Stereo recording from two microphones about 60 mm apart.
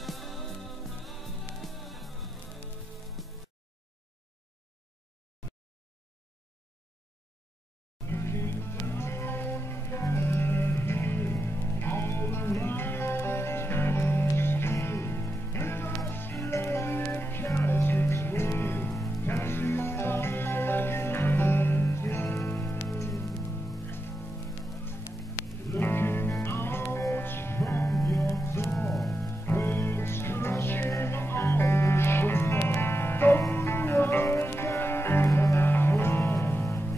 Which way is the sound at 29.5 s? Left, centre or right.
Left.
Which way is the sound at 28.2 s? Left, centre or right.
Left.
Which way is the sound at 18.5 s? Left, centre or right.
Left.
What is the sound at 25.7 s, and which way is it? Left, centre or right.
Music, left.